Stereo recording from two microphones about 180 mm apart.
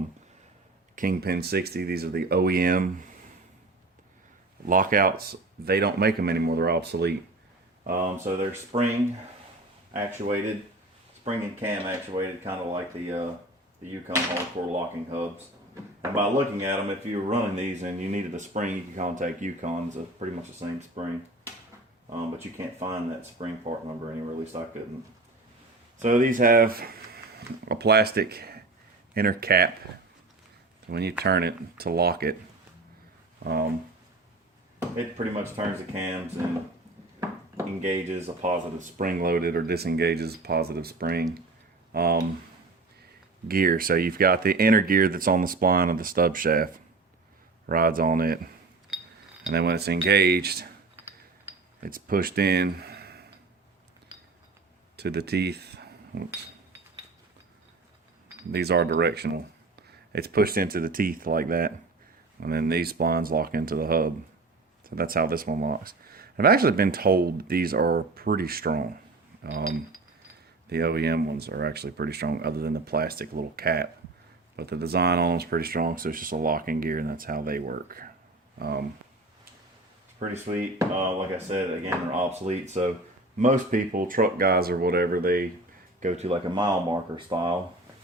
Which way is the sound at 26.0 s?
45° right (ahead or behind).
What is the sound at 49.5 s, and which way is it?
Speech, 65° right (ahead or behind).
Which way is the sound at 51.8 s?
50° right (ahead or behind).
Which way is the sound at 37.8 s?
40° right (ahead or behind).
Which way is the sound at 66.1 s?
55° right (ahead or behind).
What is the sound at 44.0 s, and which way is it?
Speech, 55° right (ahead or behind).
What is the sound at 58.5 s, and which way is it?
Speech, 65° right (ahead or behind).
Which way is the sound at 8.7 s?
35° right (ahead or behind).